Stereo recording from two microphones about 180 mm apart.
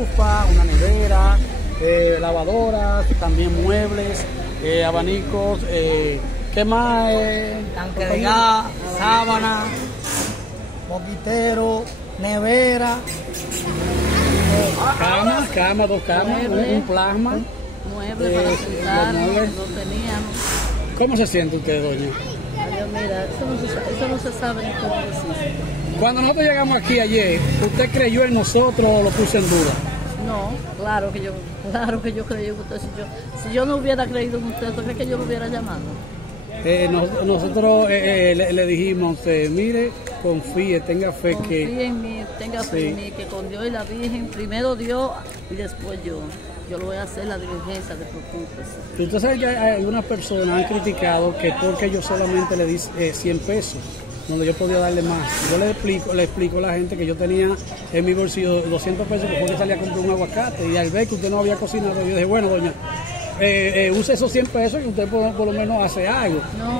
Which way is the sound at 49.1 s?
50° left (ahead or behind).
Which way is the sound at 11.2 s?
25° left (ahead or behind).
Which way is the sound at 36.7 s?
55° left (ahead or behind).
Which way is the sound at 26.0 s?
55° left (ahead or behind).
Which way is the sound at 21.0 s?
50° left (ahead or behind).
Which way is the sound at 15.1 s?
55° left (ahead or behind).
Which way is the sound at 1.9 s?
20° left (ahead or behind).